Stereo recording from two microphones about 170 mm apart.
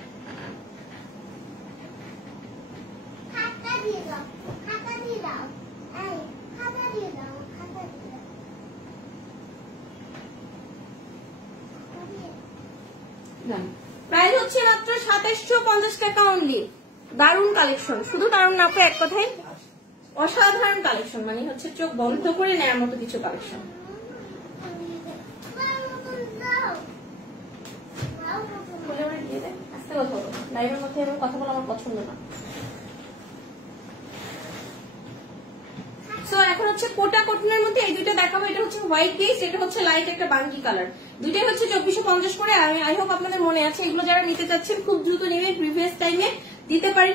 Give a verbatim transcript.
খাতা দিয়ে দাও, খাতা দিয়ে দাও, এই খাতা দিয়ে দাও, খাতা দিয়ে দাও। প্রাইস হচ্ছে মাত্র সাতাশশো পঞ্চাশ টাকা অনলি। দারুণ কালেকশন, শুধু দারুণ না, এক কথায় অসাধারণ কালেকশন, মানে হচ্ছে চোখ বন্ধ করে নেওয়ার মতো কিছু কালেকশন। আস্তে কথা বলো, লাইভের মধ্যে এরকম কথা বলা আমার পছন্দ না। সো এখন হচ্ছে কোটা কটনের মধ্যে এই দুইটা দেখাবো। এটা হচ্ছে হোয়াইট বেস, এটা হচ্ছে লাইট একটা বাঙ্গি কালার। দুইটাই হচ্ছে চব্বিশশো পঞ্চাশ করে। আমি আই হোপ আপনাদের মনে আছে। এগুলো যারা নিতে চাচ্ছেন খুব দ্রুত নেবেন, প্রিভিয়াস টাইমে দিতে পারেন।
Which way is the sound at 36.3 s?
15° left (ahead or behind).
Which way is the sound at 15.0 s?
20° left (ahead or behind).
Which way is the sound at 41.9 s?
20° left (ahead or behind).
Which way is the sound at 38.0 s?
20° left (ahead or behind).